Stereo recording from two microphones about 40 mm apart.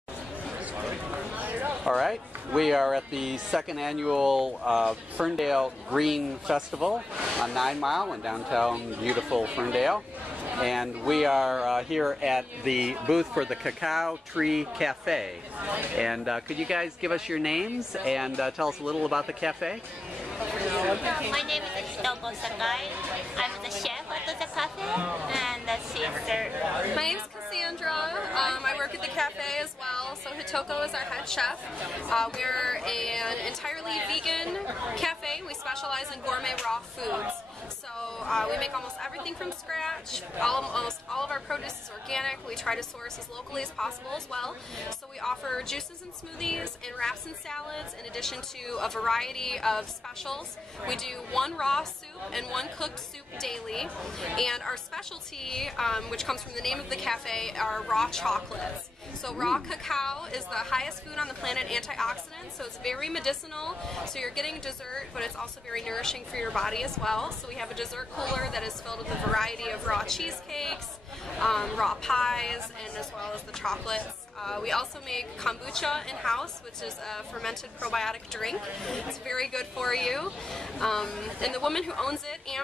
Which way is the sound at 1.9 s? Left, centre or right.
Centre.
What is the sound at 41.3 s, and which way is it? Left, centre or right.
A woman's voice, centre.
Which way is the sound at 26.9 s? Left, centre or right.
Centre.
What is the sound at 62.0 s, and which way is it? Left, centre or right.
A woman's voice, centre.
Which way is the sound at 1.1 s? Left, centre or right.
Right.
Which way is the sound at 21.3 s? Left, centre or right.
Centre.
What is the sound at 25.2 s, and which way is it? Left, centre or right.
Speech, centre.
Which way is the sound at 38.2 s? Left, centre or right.
Centre.